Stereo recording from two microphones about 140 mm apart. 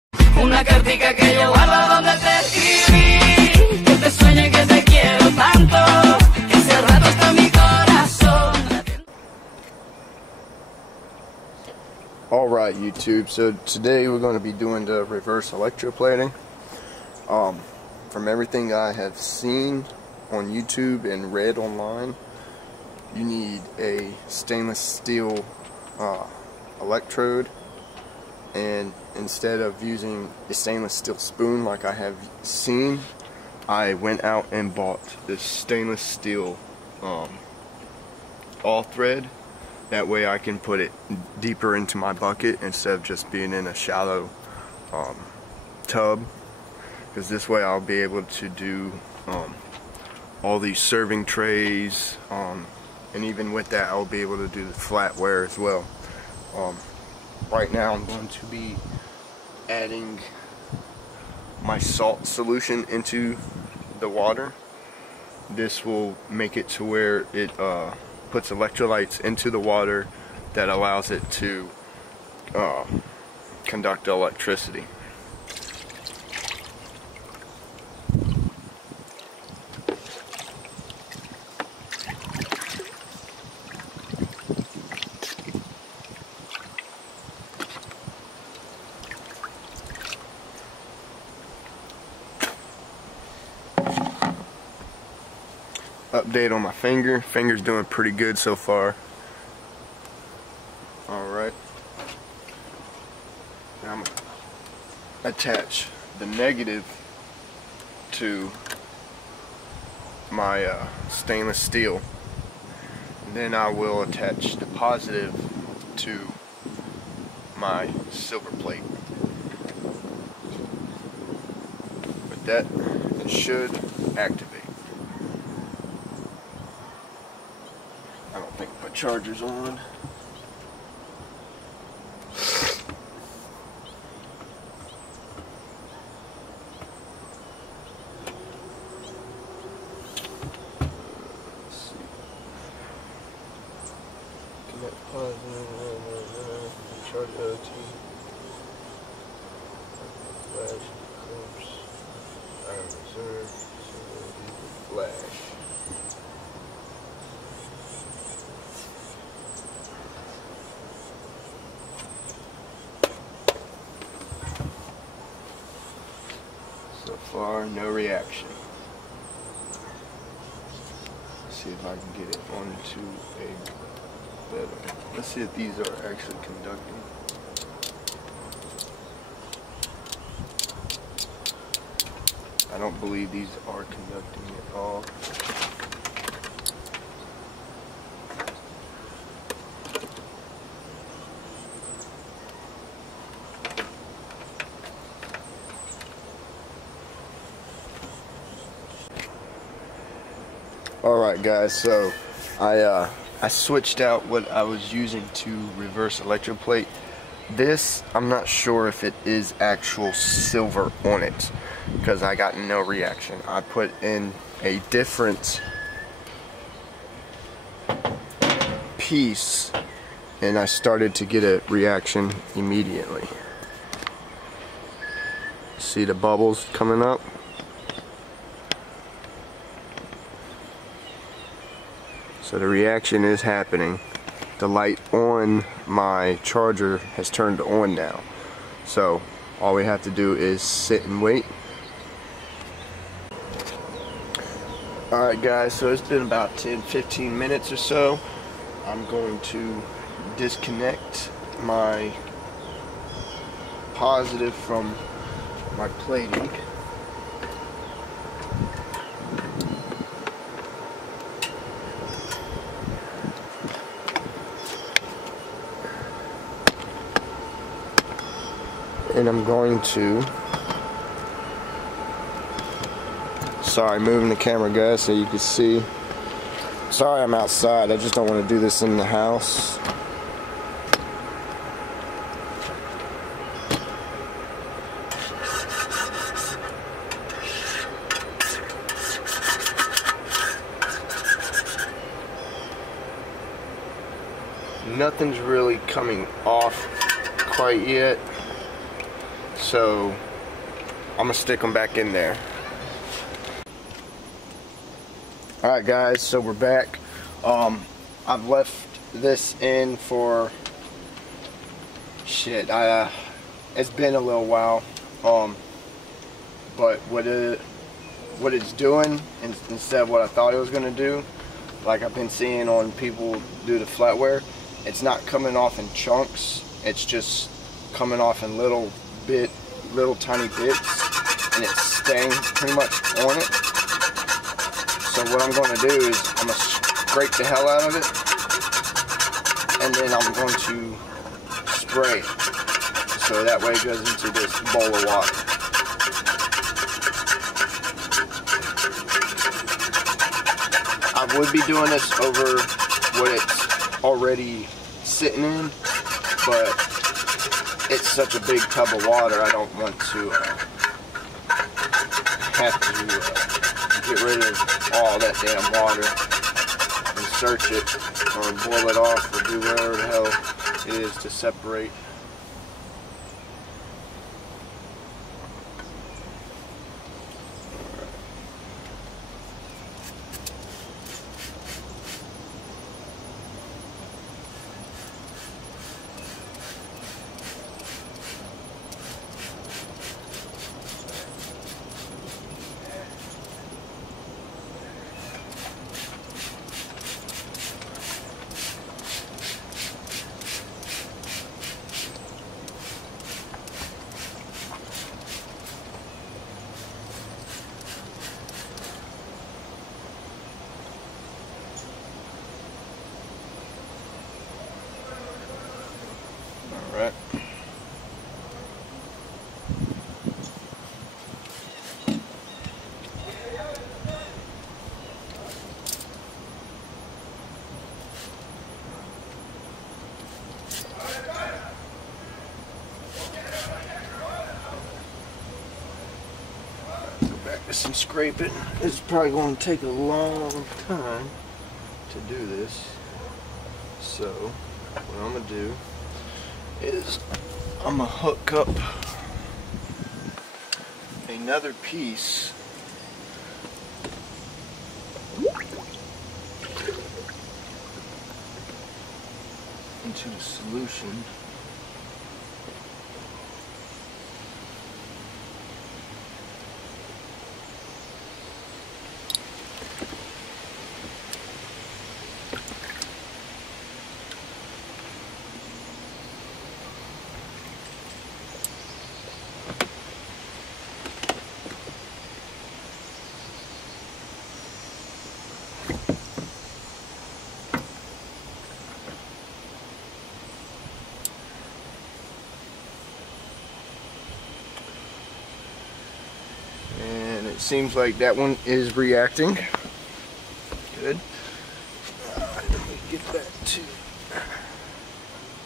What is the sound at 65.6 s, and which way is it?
Speech, 10° left (ahead or behind).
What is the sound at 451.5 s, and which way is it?
Speech, 10° right (ahead or behind).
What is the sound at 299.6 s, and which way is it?
Speech, 10° left (ahead or behind).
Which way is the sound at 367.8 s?
Centre (ahead or behind).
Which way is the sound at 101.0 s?
15° left (ahead or behind).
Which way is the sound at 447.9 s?
Centre (ahead or behind).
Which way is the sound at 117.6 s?
5° left (ahead or behind).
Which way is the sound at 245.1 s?
25° left (ahead or behind).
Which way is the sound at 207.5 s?
10° left (ahead or behind).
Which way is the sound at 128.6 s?
10° left (ahead or behind).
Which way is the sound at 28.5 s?
20° left (ahead or behind).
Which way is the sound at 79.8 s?
Centre (ahead or behind).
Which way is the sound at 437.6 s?
10° left (ahead or behind).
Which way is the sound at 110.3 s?
10° left (ahead or behind).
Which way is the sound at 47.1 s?
15° left (ahead or behind).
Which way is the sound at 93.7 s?
15° right (ahead or behind).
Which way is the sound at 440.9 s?
10° left (ahead or behind).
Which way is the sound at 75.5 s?
5° right (ahead or behind).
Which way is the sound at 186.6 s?
Centre (ahead or behind).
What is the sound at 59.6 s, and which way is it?
Speech, 10° left (ahead or behind).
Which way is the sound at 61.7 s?
20° left (ahead or behind).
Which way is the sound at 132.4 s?
10° left (ahead or behind).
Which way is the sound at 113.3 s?
10° left (ahead or behind).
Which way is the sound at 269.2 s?
5° left (ahead or behind).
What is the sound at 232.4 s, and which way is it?
Speech, 5° right (ahead or behind).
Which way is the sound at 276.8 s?
15° left (ahead or behind).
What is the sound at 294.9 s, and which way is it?
Speech, 10° left (ahead or behind).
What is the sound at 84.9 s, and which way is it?
Boat, centre (ahead or behind).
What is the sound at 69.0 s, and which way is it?
Speech, 15° left (ahead or behind).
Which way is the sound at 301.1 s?
10° left (ahead or behind).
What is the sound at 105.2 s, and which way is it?
Speech, 10° left (ahead or behind).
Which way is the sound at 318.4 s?
10° left (ahead or behind).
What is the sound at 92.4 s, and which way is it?
Chop, 15° left (ahead or behind).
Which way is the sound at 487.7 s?
10° right (ahead or behind).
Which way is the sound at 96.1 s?
15° left (ahead or behind).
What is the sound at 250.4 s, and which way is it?
Speech, 5° left (ahead or behind).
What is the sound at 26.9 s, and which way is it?
Speech, 20° left (ahead or behind).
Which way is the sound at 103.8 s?
10° left (ahead or behind).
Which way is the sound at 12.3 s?
15° left (ahead or behind).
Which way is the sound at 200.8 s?
15° left (ahead or behind).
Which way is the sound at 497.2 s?
5° right (ahead or behind).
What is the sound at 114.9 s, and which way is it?
Speech, 5° left (ahead or behind).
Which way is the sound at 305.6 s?
25° left (ahead or behind).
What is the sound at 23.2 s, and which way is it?
Speech, 25° left (ahead or behind).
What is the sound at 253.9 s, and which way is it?
Speech, centre (ahead or behind).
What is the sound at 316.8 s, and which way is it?
Speech, 10° left (ahead or behind).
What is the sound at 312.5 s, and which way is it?
Speech, 5° left (ahead or behind).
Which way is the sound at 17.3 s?
20° left (ahead or behind).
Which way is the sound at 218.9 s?
Centre (ahead or behind).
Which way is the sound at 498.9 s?
15° left (ahead or behind).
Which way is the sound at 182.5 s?
10° left (ahead or behind).